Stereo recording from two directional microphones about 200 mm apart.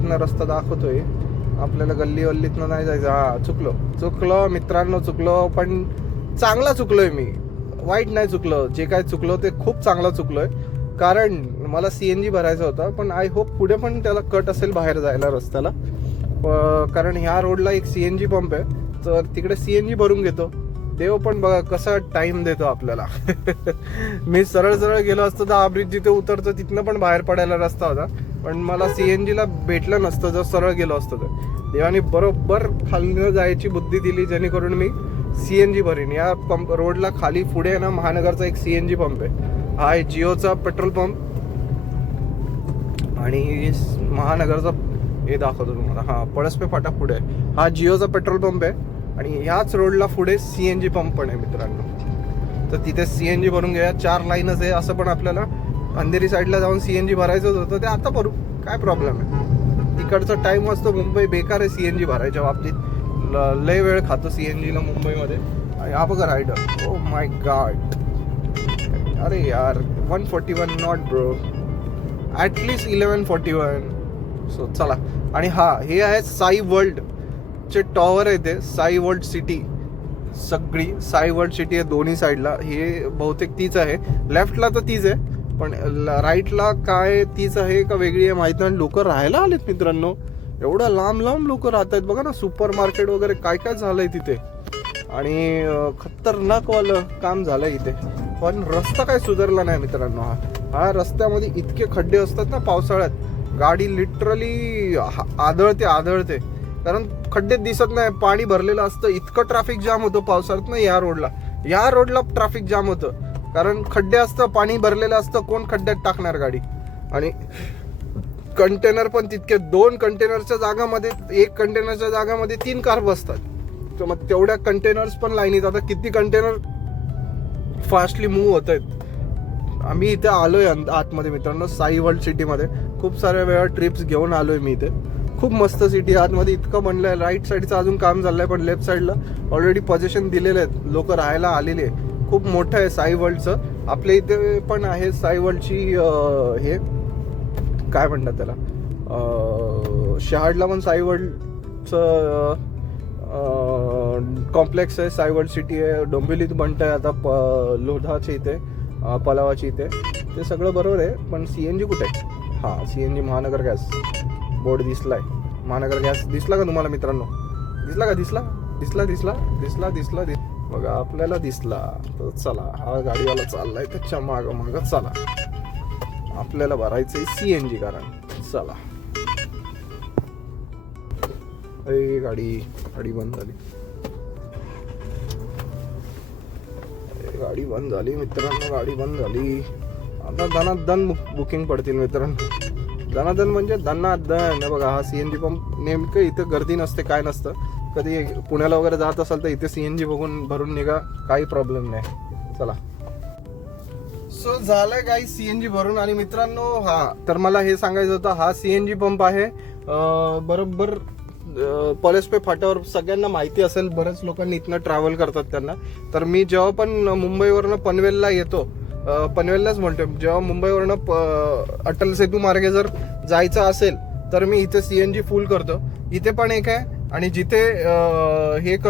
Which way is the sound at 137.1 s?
5° left (ahead or behind).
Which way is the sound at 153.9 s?
Centre (ahead or behind).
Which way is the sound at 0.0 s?
5° right (ahead or behind).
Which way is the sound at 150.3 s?
20° right (ahead or behind).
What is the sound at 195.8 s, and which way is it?
Speech, centre (ahead or behind).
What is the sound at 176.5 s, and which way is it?
Speech, centre (ahead or behind).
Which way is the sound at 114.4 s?
10° left (ahead or behind).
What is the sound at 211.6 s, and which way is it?
Speech, 15° left (ahead or behind).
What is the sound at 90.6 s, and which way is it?
Speech, 20° left (ahead or behind).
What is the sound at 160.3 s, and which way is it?
Speech, 20° right (ahead or behind).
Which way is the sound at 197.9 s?
15° right (ahead or behind).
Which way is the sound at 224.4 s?
15° left (ahead or behind).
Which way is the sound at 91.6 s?
25° left (ahead or behind).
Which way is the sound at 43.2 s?
5° right (ahead or behind).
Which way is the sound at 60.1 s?
5° left (ahead or behind).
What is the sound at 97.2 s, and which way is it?
Speech, 10° right (ahead or behind).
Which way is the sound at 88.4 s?
25° left (ahead or behind).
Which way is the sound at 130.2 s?
30° left (ahead or behind).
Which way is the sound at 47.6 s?
25° left (ahead or behind).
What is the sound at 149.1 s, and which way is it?
Mantra, 15° right (ahead or behind).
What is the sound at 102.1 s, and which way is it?
Speech, centre (ahead or behind).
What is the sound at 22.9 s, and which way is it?
Speech, 5° left (ahead or behind).